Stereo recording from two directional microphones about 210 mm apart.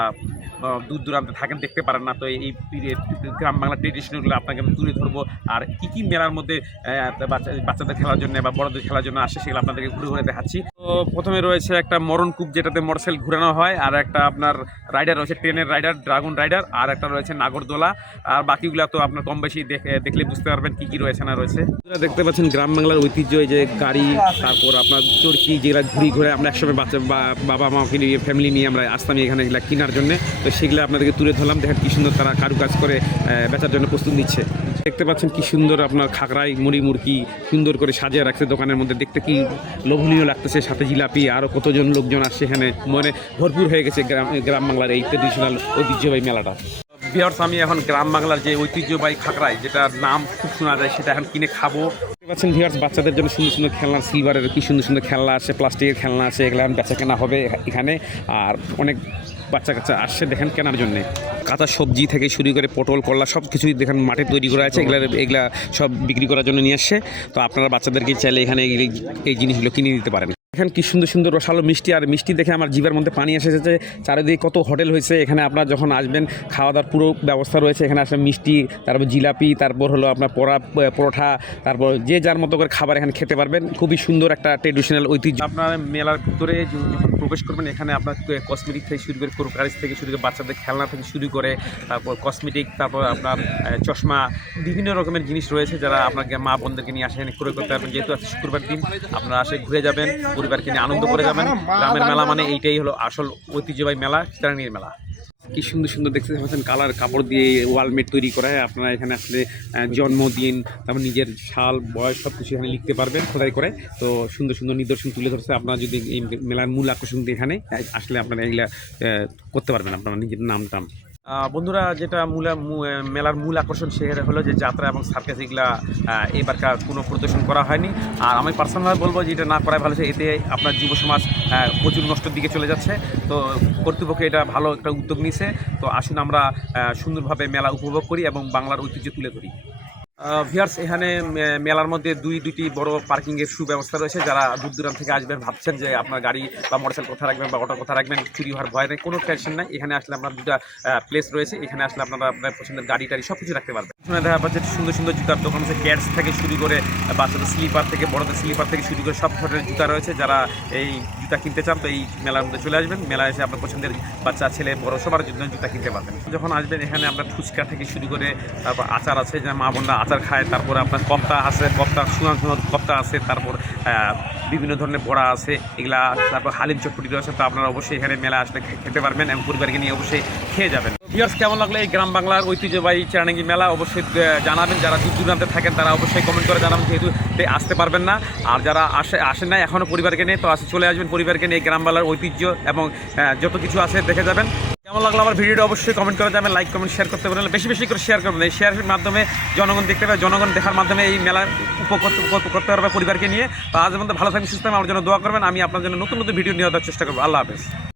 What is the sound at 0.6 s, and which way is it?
A man's voice, 5° right (ahead or behind).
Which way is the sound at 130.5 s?
Centre (ahead or behind).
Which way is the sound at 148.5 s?
Centre (ahead or behind).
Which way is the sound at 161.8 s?
Centre (ahead or behind).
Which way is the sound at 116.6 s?
50° left (ahead or behind).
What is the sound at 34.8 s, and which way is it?
Speech, 45° left (ahead or behind).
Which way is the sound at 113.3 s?
45° left (ahead or behind).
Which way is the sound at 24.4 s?
55° left (ahead or behind).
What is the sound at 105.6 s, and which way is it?
Speech, 55° left (ahead or behind).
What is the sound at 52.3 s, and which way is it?
Speech, 45° left (ahead or behind).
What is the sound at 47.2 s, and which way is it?
Speech, centre (ahead or behind).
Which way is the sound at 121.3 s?
Centre (ahead or behind).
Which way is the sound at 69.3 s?
55° left (ahead or behind).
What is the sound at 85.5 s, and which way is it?
Speech, centre (ahead or behind).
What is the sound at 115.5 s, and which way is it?
A man's voice, 30° left (ahead or behind).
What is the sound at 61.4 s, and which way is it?
Speech, 55° left (ahead or behind).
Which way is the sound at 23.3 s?
45° left (ahead or behind).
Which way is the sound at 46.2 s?
35° left (ahead or behind).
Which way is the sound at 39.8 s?
45° left (ahead or behind).